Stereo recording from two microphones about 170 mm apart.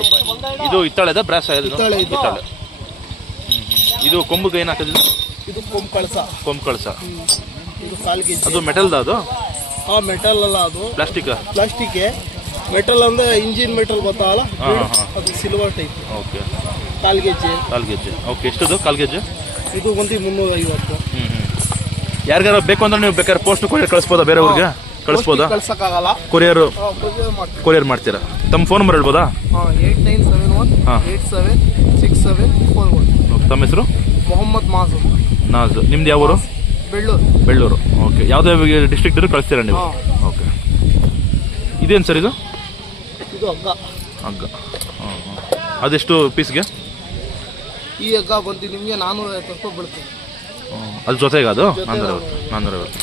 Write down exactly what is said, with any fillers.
ಇದು ಇತ್ತಾಳೆದ ಬ್ರಾಸ್ ಆಗಿದೆ ಇತ್ತಾಳೆ ಇತ್ತಾಳೆ ಇದು ಕೊಂಬುಗೆ ಏನು ಹಾಕಿದ್ರು ಇದು ಕೊಂಬು ಕಳಸ ಕೊಂಬು ಕಳಸ ಇದು ಕಾಲ್ಗೆ ಅದು ಮೆಟಲ್ದ ಅದು ಆ ಮೆಟಲ್ ಅಲ್ಲ ಅದು ಪ್ಲಾಸ್ಟಿಕ್ ಪ್ಲಾಸ್ಟಿಕ್ ಮೆಟಲ್ ಅಂದ್ರೆ ಇಂಜಿನ್ ಮೆಟಲ್ ಗೊತ್ತಾಗಲ್ಲ ಅದು ಸಿಲ್ವರ್ ಟೈಪ್ ಓಕೆ ಕಾಲ್ಗೆಜ್ಜೆ ಕಾಲ್ಗೆಜ್ಜೆ ಓಕೆ ಎಷ್ಟದು ಕಾಲ್ಗೆಜ್ಜೆ ಇದು ಒಂದು ಮುನ್ನೂರ ಐವತ್ತು ಹ್ಞೂ ಹ್ಞೂ ಯಾರಿಗಾರ ಬೇಕು ಅಂದ್ರೆ ನೀವು ಬೇಕಾದ್ರೆ ಪೋಸ್ಟ್ ಕೊರಿಯರ್ ಕಳಿಸ್ಬೋದಾ ಬೇರೆ ಊರಿಗೆ ಕಳಿಸ್ಬೋದಾ ಕಳ್ಸಕ್ಕಾಗಲ್ಲ ಕೊರಿಯರ್ ಕೊರಿಯರ್ ಮಾಡ್ತೀರಾ ತಮ್ಮ ಫೋನ್ ನಂಬರ್ ಹೇಳ್ಬೋದಾ eight nine seven one eight seven six seven four one ತಮ್ಮ ಹೆಸರು ಮೊಹಮ್ಮದ್ ಮಾಜು ನಾಜ್ ನಿಮ್ದು ಯಾವ ಊರು ಬೆಳ್ಳೂರು ಬೆಳ್ಳೂರು ಓಕೆ ಯಾವುದೇ ಡಿಸ್ಟ್ರಿಕ್ಟ್ ಇದ್ರು ಕಳಿಸ್ತೀರಾ ನೀವು ಓಕೆ ಇದೇನು ಸರ್ ಇದು ಇದು ಹಗ್ಗ ಹಗ್ಗ ಹಾಂ ಹಾಂ ಅದೆಷ್ಟು ಪೀಸ್ಗೆ ಈ ಹಗ್ಗ ಬಂದು ನಿಮಗೆ ನಾನ್ನೂರ ಐವತ್ತು ರೂಪಾಯಿ ಬೀಳುತ್ತೆ ಅದು ಜೊತೆಗೆ ಅದು ನಾನ್ನೂರ ಐವತ್ತು ನಾನ್ನೂರ ಐವತ್ತು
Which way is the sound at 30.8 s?
5° left (ahead or behind).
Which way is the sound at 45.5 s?
10° left (ahead or behind).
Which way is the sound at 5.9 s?
65° left (ahead or behind).